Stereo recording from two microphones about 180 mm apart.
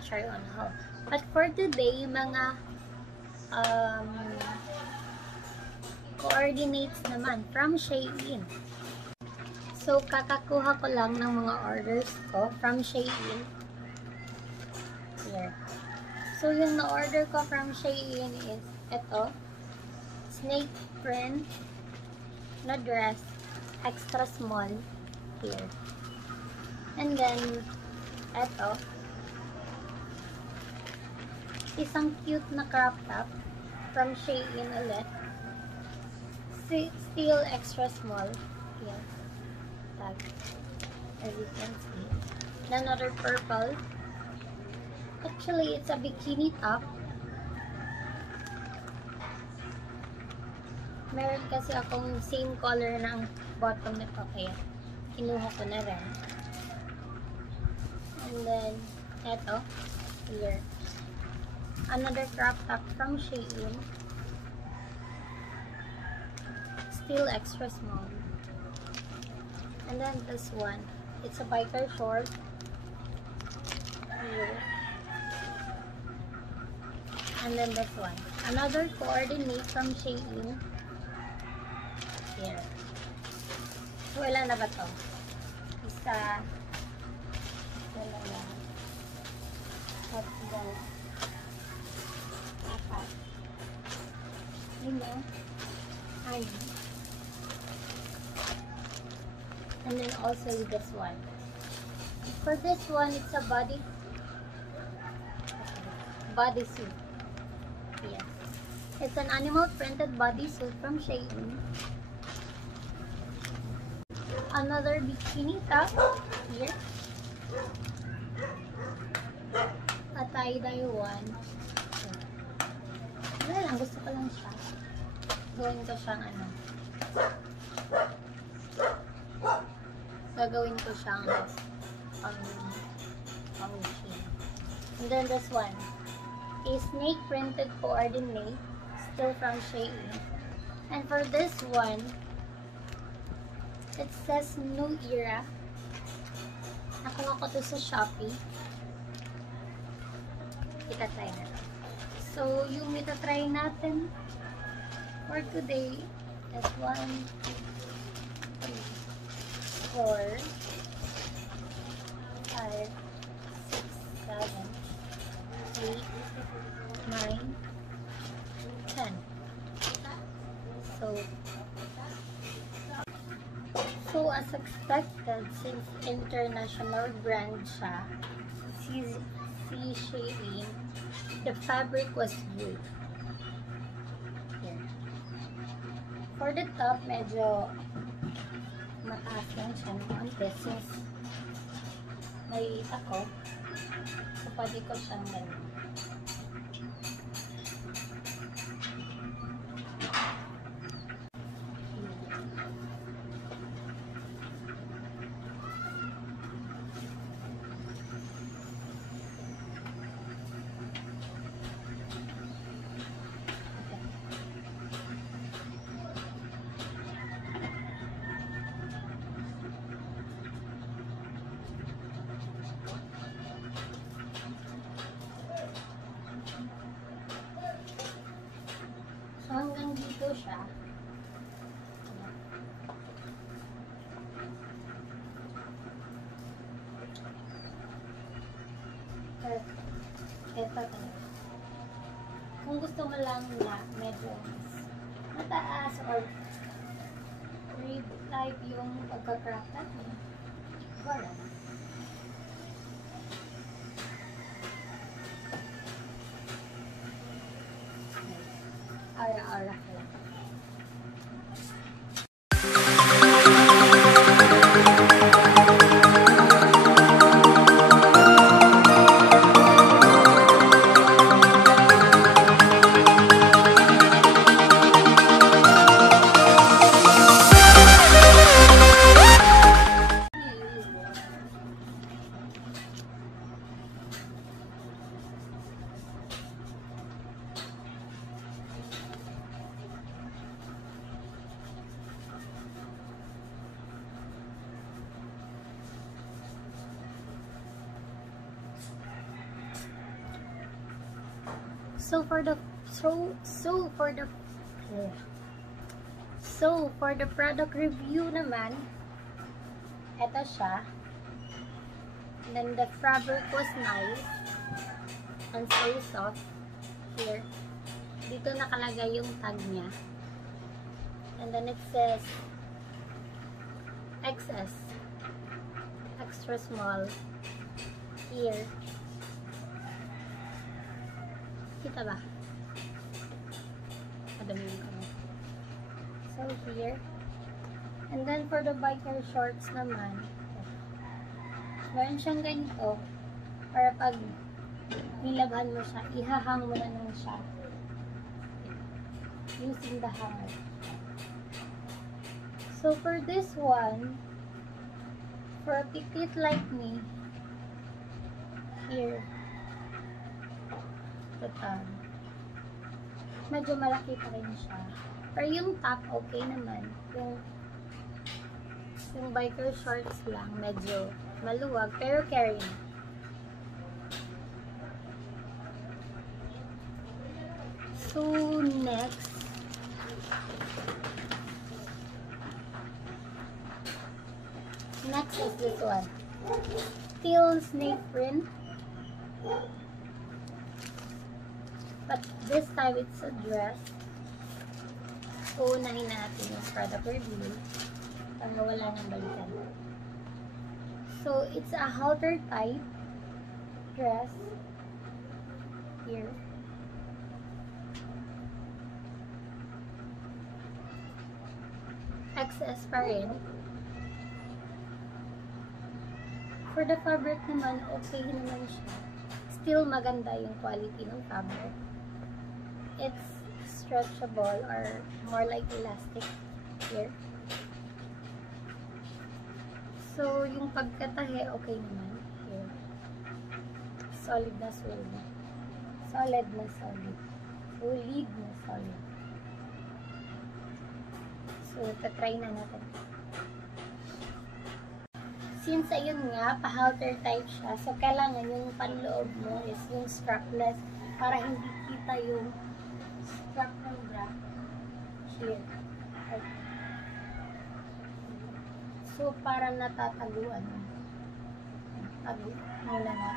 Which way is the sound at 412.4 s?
5° left (ahead or behind).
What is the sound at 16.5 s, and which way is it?
Speech, 5° left (ahead or behind).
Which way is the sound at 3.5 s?
Centre (ahead or behind).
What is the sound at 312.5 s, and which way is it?
A woman's voice, 5° left (ahead or behind).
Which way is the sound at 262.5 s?
Centre (ahead or behind).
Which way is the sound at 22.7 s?
Centre (ahead or behind).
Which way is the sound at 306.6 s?
5° left (ahead or behind).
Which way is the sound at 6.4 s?
5° left (ahead or behind).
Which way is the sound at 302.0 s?
5° left (ahead or behind).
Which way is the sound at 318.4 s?
5° left (ahead or behind).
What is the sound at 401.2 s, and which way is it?
A woman's voice, 5° left (ahead or behind).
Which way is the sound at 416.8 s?
10° left (ahead or behind).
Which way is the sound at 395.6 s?
15° left (ahead or behind).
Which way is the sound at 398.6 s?
30° left (ahead or behind).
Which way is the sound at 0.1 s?
Centre (ahead or behind).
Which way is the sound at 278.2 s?
Centre (ahead or behind).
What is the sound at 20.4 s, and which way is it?
Speech, centre (ahead or behind).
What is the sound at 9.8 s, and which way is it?
Speech, centre (ahead or behind).